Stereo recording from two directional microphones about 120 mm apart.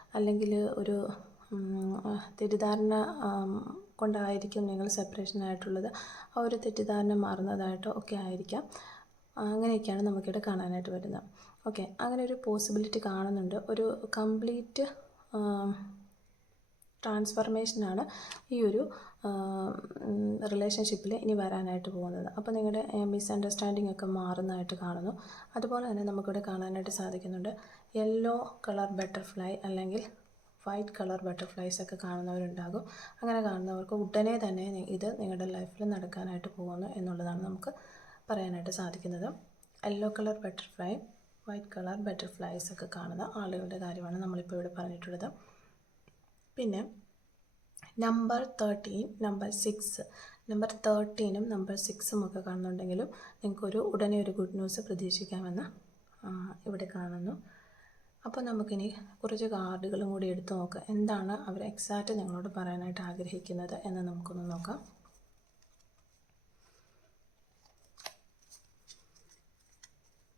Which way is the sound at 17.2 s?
30° left (ahead or behind).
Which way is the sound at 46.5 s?
10° left (ahead or behind).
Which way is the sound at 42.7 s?
15° left (ahead or behind).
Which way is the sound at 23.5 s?
25° left (ahead or behind).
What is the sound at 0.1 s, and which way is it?
Speech, 40° left (ahead or behind).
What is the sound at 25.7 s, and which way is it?
A woman's voice, 10° left (ahead or behind).